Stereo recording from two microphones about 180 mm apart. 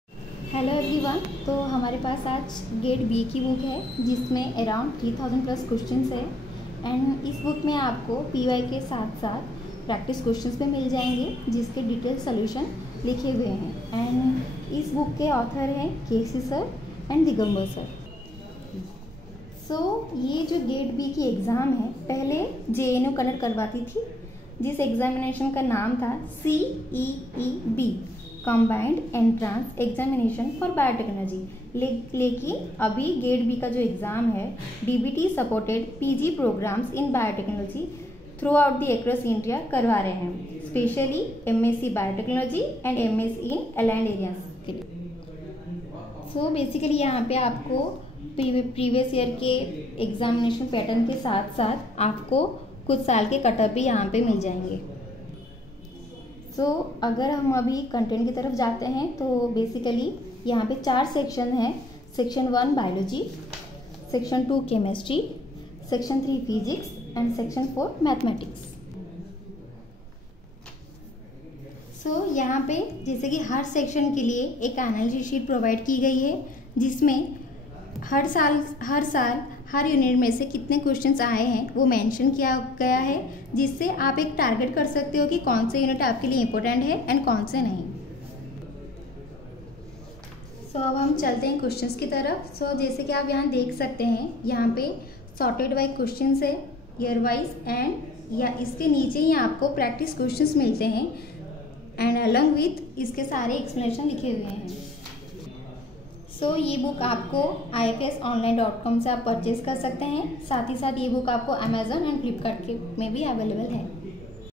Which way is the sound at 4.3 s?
25° left (ahead or behind).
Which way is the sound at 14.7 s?
20° left (ahead or behind).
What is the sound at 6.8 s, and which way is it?
A woman's voice, 25° left (ahead or behind).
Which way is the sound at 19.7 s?
25° left (ahead or behind).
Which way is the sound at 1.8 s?
25° left (ahead or behind).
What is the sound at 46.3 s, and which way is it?
A woman's voice, 30° left (ahead or behind).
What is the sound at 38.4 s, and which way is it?
A woman's voice, 10° left (ahead or behind).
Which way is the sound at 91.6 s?
60° left (ahead or behind).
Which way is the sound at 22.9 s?
15° left (ahead or behind).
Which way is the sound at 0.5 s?
35° left (ahead or behind).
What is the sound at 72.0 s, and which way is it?
A woman's voice, 45° left (ahead or behind).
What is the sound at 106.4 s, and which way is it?
A woman's voice, 30° left (ahead or behind).